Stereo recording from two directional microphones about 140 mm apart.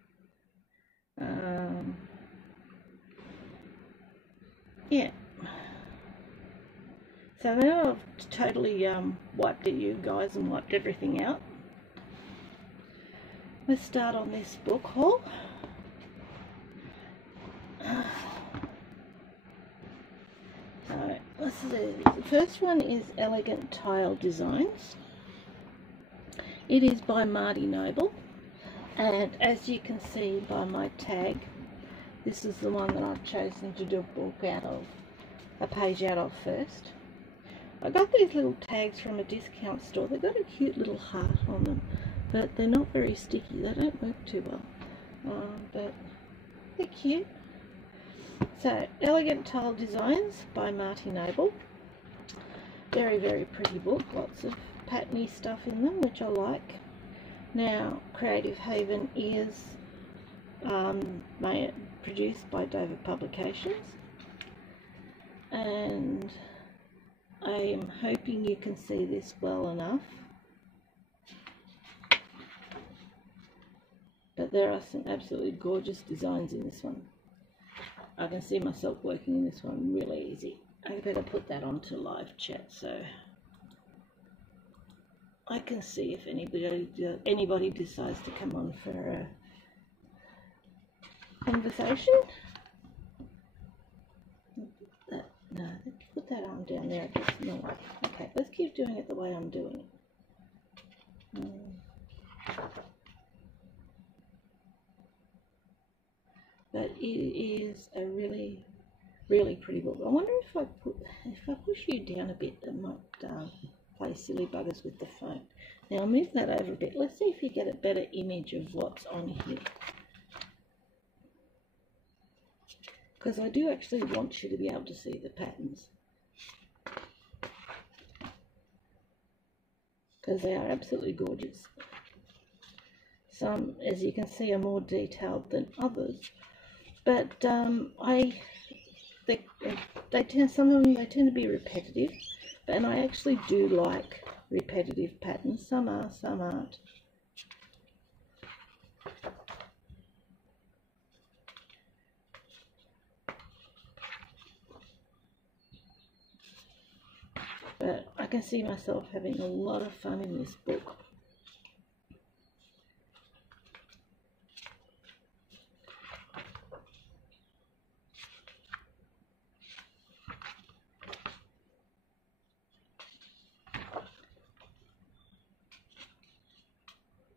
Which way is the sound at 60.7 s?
40° left (ahead or behind).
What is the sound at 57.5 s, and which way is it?
A woman's voice, 35° left (ahead or behind).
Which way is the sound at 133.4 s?
35° left (ahead or behind).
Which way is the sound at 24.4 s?
45° left (ahead or behind).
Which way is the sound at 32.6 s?
30° left (ahead or behind).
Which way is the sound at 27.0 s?
35° left (ahead or behind).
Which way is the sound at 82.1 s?
45° left (ahead or behind).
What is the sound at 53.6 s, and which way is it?
Speech, 25° right (ahead or behind).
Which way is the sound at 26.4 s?
40° left (ahead or behind).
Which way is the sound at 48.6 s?
35° left (ahead or behind).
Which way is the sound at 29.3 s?
40° left (ahead or behind).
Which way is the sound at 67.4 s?
40° left (ahead or behind).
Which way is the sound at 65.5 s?
35° left (ahead or behind).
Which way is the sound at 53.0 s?
35° left (ahead or behind).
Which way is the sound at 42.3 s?
35° left (ahead or behind).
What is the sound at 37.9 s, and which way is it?
A woman's voice, 40° left (ahead or behind).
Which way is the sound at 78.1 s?
40° left (ahead or behind).